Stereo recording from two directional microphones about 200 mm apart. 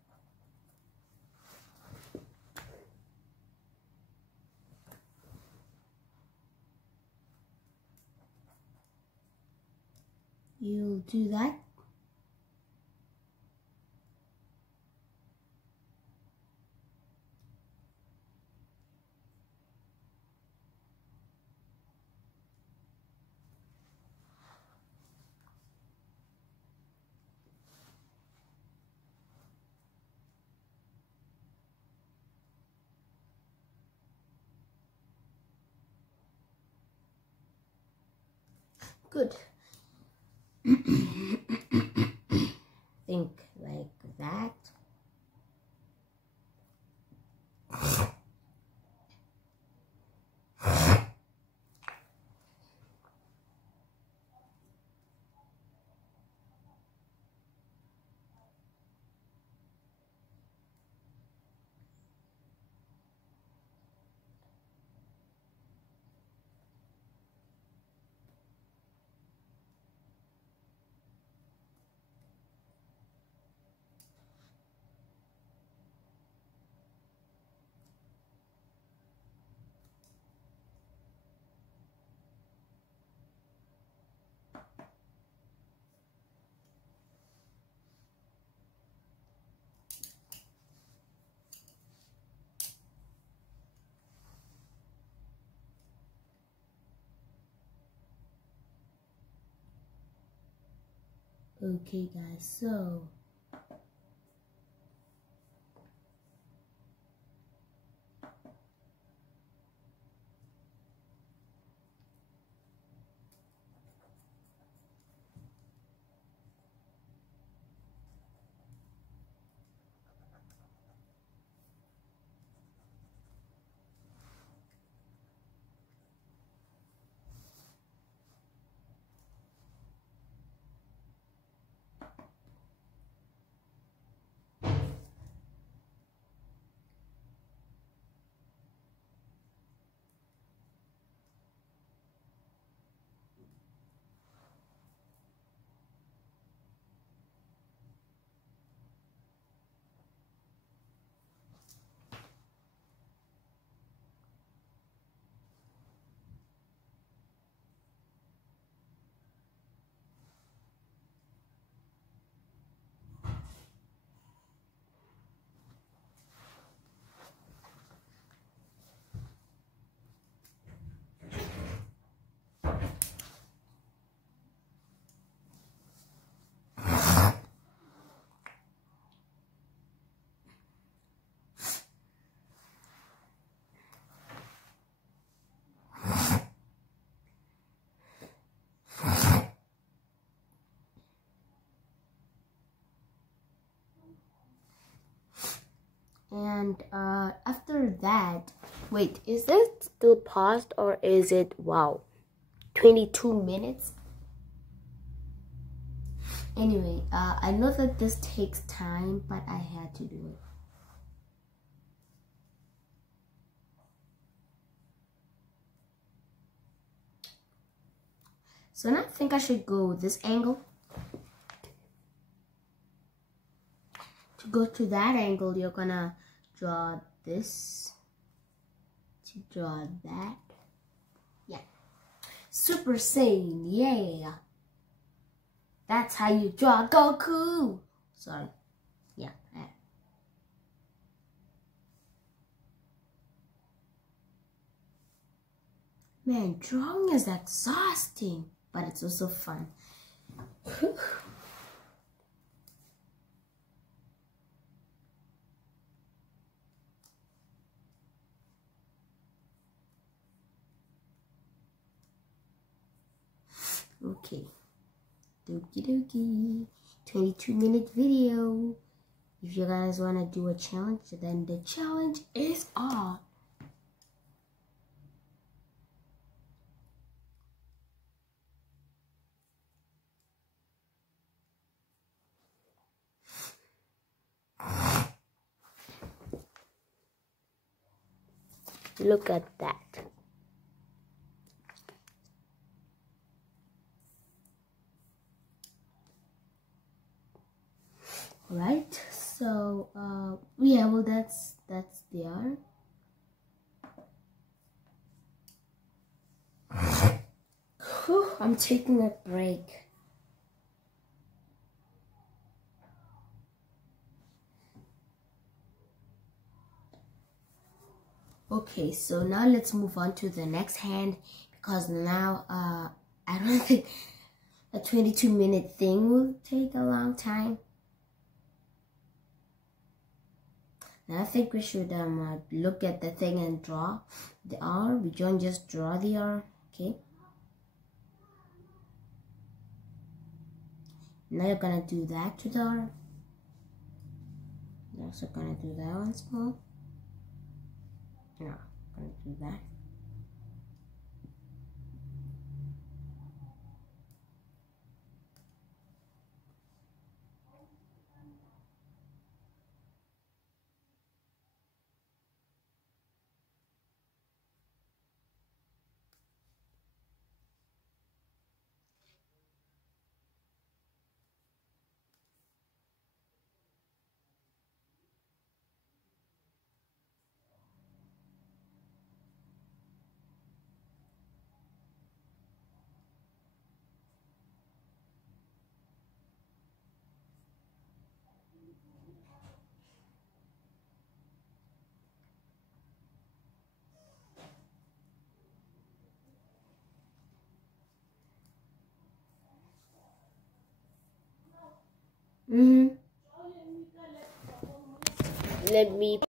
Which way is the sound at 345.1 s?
15° left (ahead or behind).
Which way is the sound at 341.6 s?
20° left (ahead or behind).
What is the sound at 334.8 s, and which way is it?
Speech, 20° left (ahead or behind).